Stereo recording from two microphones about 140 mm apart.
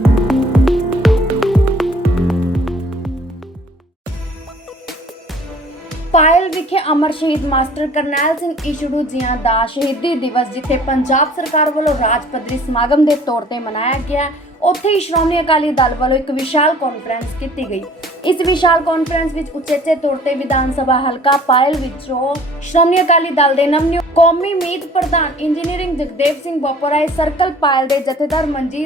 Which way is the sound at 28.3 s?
50° left (ahead or behind).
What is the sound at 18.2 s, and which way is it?
A woman's voice, 35° left (ahead or behind).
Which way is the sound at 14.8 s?
50° left (ahead or behind).